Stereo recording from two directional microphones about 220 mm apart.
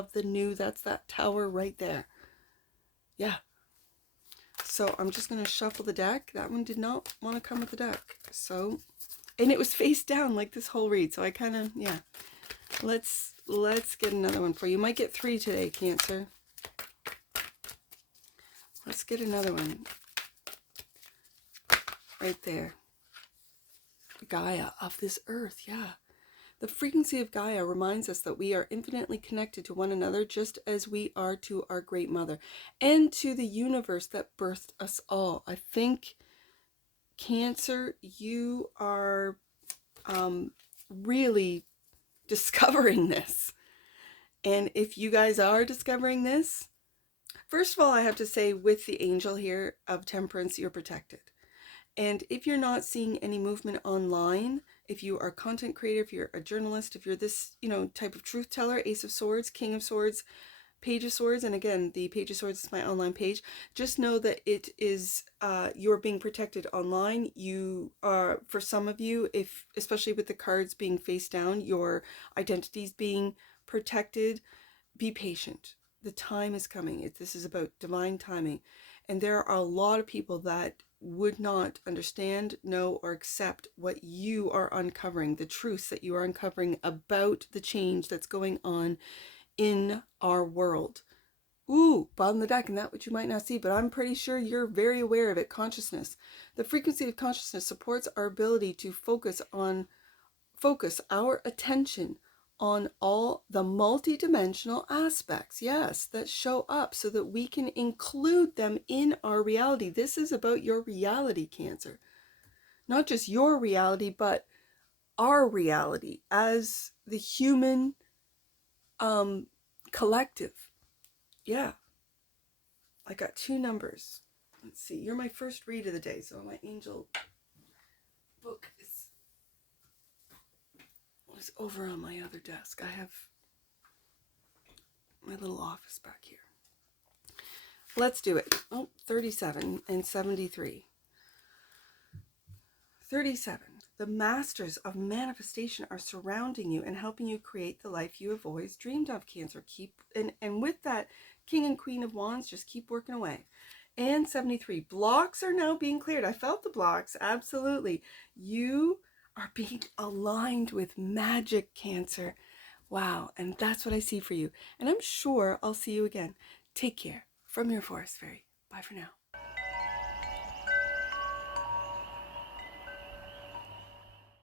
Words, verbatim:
the new, that's that tower right there. Yeah. So I'm just going to shuffle the deck. That one did not want to come with the deck. So, and it was face down like this whole read. So I kind of, yeah. Let's, let's get another one for you. You might get three today, Cancer. Let's get another one. Right there. Gaia of this earth, yeah. The frequency of Gaia reminds us that we are infinitely connected to one another, just as we are to our Great Mother and to the universe that birthed us all. I think, Cancer, you are um, really discovering this. And if you guys are discovering this, first of all, I have to say, with the angel here of Temperance, you're protected. And if you're not seeing any movement online, if you are a content creator, if you're a journalist, if you're this, you know, type of truth teller, Ace of Swords, King of Swords, Page of Swords, and again, the Page of Swords is my online page, just know that it is, uh, you're being protected online. You are, for some of you, if, especially with the cards being face down, your identity's being protected. Be patient. The time is coming. It, this is about divine timing. And there are a lot of people that would not understand, know, or accept what you are uncovering, the truths that you are uncovering about the change that's going on in our world. Ooh, bottom of the deck, and that which you might not see, but I'm pretty sure you're very aware of it. Consciousness. The frequency of consciousness supports our ability to focus on, focus our attention on all the multidimensional aspects, yes, that show up so that we can include them in our reality. This is about your reality, Cancer. Not just your reality, but our reality as the human um, collective. Yeah. I got two numbers. Let's see. You're my first read of the day, so my angel book is is over on my other desk. I have my little office back here. Let's do it. Oh, thirty-seven and seventy-three. thirty-seven. The masters of manifestation are surrounding you and helping you create the life you have always dreamed of, Cancer. Keep, and, and with that, King and Queen of Wands, just keep working away. And seventy-three. Blocks are now being cleared. I felt the blocks. Absolutely. You are being aligned with magic, Cancer. Wow. And that's what I see for you. And I'm sure I'll see you again. Take care. From your Forest Fairy. Bye for now.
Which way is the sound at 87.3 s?
35° left (ahead or behind).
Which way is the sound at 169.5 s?
45° left (ahead or behind).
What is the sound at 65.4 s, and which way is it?
Speech, 30° left (ahead or behind).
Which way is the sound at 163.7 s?
20° left (ahead or behind).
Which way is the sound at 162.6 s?
10° left (ahead or behind).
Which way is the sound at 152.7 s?
10° left (ahead or behind).